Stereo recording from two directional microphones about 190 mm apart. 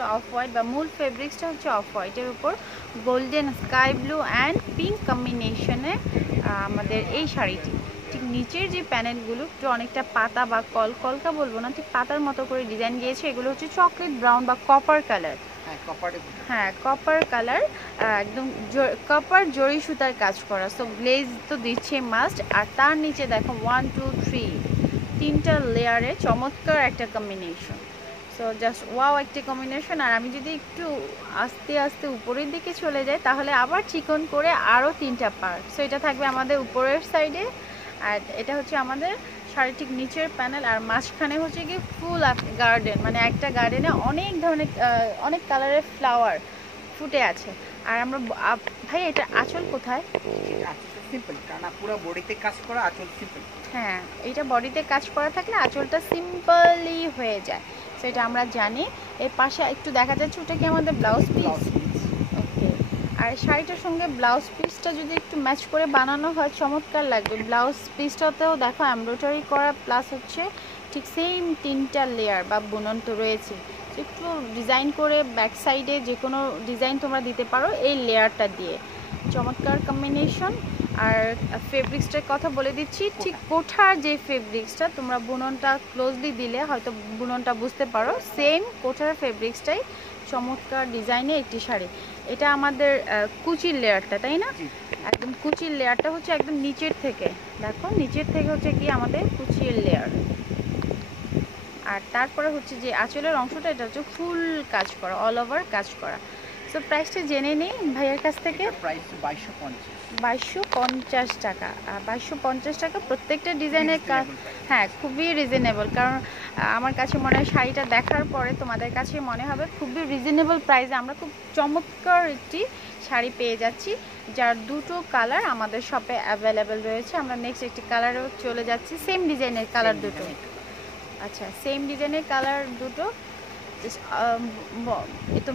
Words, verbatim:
Off white বা মূল ফেব্রিক্সটা হচ্ছে অফ হোয়াইটের উপর golden sky blue and pink কম্বিনেশনে আমাদের এই শাড়িটি। ঠিক নিচের যে প্যানেলগুলো একটু অনেকটা পাতা বা কল কলকা বলবো না, ঠিক পাতার মতো করে ডিজাইন দিয়েছে। এগুলো হচ্ছে চকলেট ব্রাউন বা কপার কালার। হ্যাঁ কপার কালার, একদম কপার জরি সুতার কাজ করা। সো গ্লেজ তো দিচ্ছে মাস্ট। আর তার নিচে দেখো ওয়ান টু থ্রি তিনটা লেয়ারে চমৎকার একটা কম্বিনেশন। সো জাস্ট ওয়াও একটা কম্বিনেশন। আর আমি যদি একটু আস্তে আস্তে উপরের দিকে চলে যাই তাহলে আবার চিকন করে আরও তিনটা পার্ট। সো এটা থাকবে আমাদের উপরের সাইডে, আর এটা হচ্ছে আমাদের শাড়ির ঠিক নিচের প্যানেল। আর মাঝখানে হচ্ছে কি ফুল গার্ডেন, মানে একটা গার্ডেনে অনেক ধরনের অনেক কালারের ফ্লাওয়ার ফুটে আছে। আর আমরা ভাই এটা আঁচল কোথায়? সিম্পল, কারণ পুরো বডিতে কাজ করা, আঁচল সিম্পল। হ্যাঁ এইটা বডিতে কাজ করা থাকলে আঁচলটা সিম্পলি হয়ে যায়, সেটা আমরা জানি। এর পাশে একটু দেখা যাচ্ছে ওটা কি আমাদের ব্লাউজ পিস। ওকে, আর শাড়িটার সঙ্গে ব্লাউজ পিসটা যদি একটু ম্যাচ করে বানানো হয় চমৎকার লাগবে। ব্লাউজ পিসটাতেও দেখো এমব্রয়ডারি করা, প্লাস হচ্ছে ঠিক সেম তিনটা লেয়ার বা বুনন্ত রয়েছে। একটু ডিজাইন করে ব্যাক সাইডে যে কোনো ডিজাইন তোমরা দিতে পারো এই লেয়ারটা দিয়ে। চমৎকার কম্বিনেশন। আর ফেব্রিক্সটার কথা বলে দিচ্ছি, ঠিক কোঠার যে ফেব্রিক্সটা তোমরা বুননটা ক্লোজলি দিলে হয়তো বুননটা বুঝতে পারো, সেম কোঠার ফেব্রিক্সটাই চমৎকার ডিজাইনে একটি শাড়ি। এটা আমাদের কুচির লেয়ারটা, তাই না? একদম কুচির লেয়ারটা হচ্ছে একদম নিচের থেকে, দেখো নিচের থেকে হচ্ছে কি আমাদের কুচির লেয়ার। আর তারপরে হচ্ছে যে আঁচলের অংশটা, এটা হচ্ছে ফুল কাজ করা, অল ওভার কাজ করা। সো প্রাইসটা জেনে নিই ভাইয়ের কাছ থেকে। প্রাইস বাইশশো পঞ্চাশ বাইশশো পঞ্চাশ টাকা। বাইশশো পঞ্চাশ টাকা প্রত্যেকটা ডিজাইনের কাজ। হ্যাঁ খুবই রিজনেবল, কারণ আমার কাছে মনে হয় শাড়িটা দেখার পরে তোমাদের কাছে মনে হবে খুবই রিজনেবল প্রাইসে আমরা খুব চমৎকার একটি শাড়ি পেয়ে যাচ্ছি, যার দুটো কালার আমাদের শপে অ্যাভেলেবেল রয়েছে। আমরা নেক্সট একটি কালারেও চলে যাচ্ছি, সেম ডিজাইনের কালার দুটো। আচ্ছা সেম ডিজাইনের কালার দুটো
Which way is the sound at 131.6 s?
10° left (ahead or behind).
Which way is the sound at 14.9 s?
5° right (ahead or behind).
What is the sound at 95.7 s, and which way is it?
A woman's voice, 10° left (ahead or behind).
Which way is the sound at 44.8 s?
20° right (ahead or behind).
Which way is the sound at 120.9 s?
5° left (ahead or behind).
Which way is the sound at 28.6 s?
10° left (ahead or behind).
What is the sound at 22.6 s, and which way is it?
Speech, 10° left (ahead or behind).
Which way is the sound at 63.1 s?
15° left (ahead or behind).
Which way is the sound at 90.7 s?
15° left (ahead or behind).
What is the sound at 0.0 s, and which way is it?
Speech, 5° left (ahead or behind).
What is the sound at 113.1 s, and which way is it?
Speech, 10° left (ahead or behind).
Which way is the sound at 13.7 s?
20° right (ahead or behind).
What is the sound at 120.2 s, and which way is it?
Speech, 25° right (ahead or behind).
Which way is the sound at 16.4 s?
Centre (ahead or behind).